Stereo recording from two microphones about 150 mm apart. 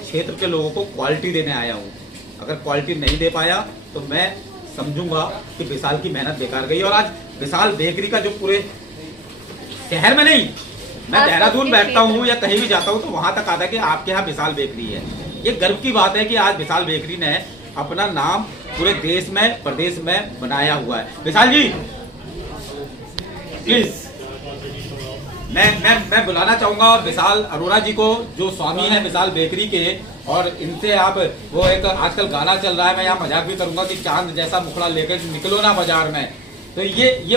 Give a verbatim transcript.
क्षेत्र के लोगों को क्वालिटी देने आया हूँ। अगर क्वालिटी नहीं दे पाया तो मैं समझूंगा कि विशाल की मेहनत बेकार गई। और आज विशाल बेकरी का जो पूरे शहर में नहीं, मैं देहरादून बैठता हूँ या कहीं भी जाता हूँ तो वहां तक आता है कि आपके यहाँ विशाल बेकरी है। ये गर्व की बात है कि आज विशाल बेकरी ने अपना नाम पूरे देश में प्रदेश में बनाया हुआ है। विशाल जी प्लीज, मैं मैं मैं बुलाना चाहूंगा विशाल अरोड़ा जी को, जो स्वामी है विशाल बेकरी के, और इनसे आप वो एक आजकल गाना चल रहा है, मैं यहाँ मजाक भी करूंगा कि चांद जैसा मुखड़ा लेकर निकलो ना बाजार में, तो ये ये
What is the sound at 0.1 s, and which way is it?
Speech, 20° left (ahead or behind).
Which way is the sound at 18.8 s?
15° left (ahead or behind).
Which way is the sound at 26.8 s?
25° left (ahead or behind).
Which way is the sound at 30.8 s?
30° left (ahead or behind).